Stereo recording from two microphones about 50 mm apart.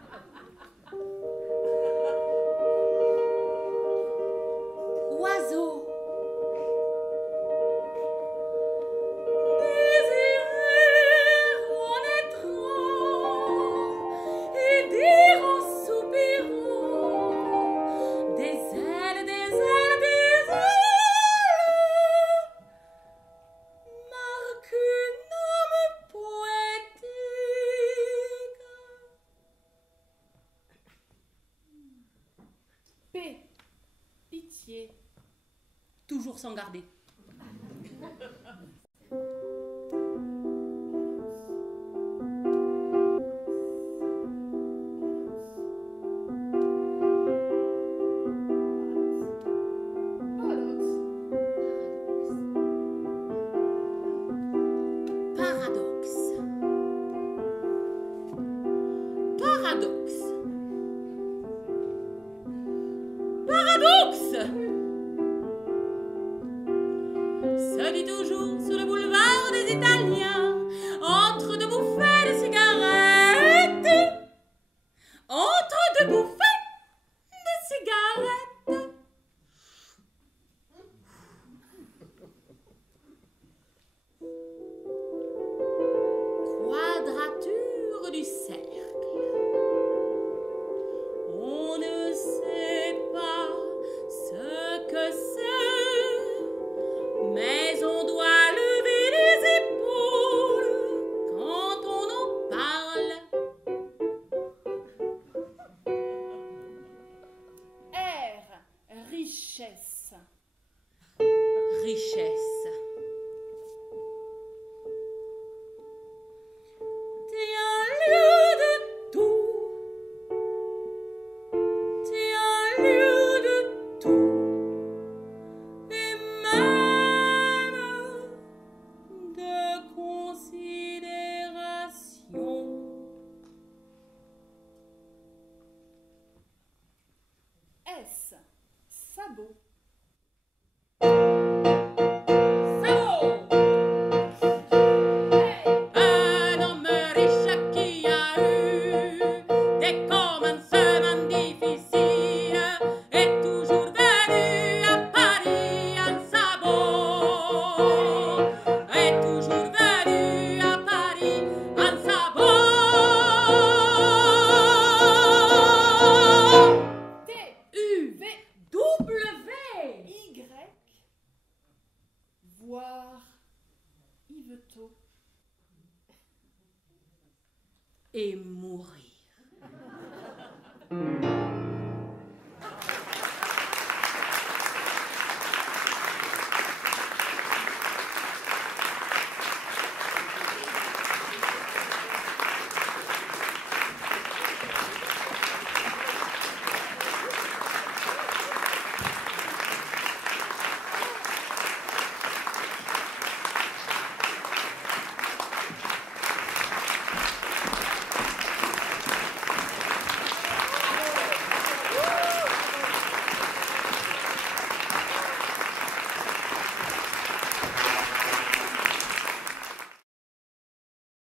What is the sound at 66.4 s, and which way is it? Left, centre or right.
Music, centre.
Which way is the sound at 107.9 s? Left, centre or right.
Right.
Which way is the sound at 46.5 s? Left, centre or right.
Centre.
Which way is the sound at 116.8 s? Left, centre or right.
Centre.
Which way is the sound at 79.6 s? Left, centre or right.
Centre.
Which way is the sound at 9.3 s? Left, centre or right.
Centre.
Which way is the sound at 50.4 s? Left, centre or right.
Right.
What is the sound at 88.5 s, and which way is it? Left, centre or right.
Music, centre.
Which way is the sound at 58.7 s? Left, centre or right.
Centre.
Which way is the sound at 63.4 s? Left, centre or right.
Centre.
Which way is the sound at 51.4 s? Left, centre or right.
Centre.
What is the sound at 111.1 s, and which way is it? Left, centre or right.
Music, centre.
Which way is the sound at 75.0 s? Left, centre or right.
Centre.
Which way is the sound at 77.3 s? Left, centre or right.
Centre.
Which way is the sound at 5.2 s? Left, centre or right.
Centre.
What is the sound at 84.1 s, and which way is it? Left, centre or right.
Music, centre.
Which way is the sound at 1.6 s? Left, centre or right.
Centre.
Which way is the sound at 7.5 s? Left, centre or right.
Centre.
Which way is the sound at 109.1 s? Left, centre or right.
Right.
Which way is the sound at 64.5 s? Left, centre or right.
Centre.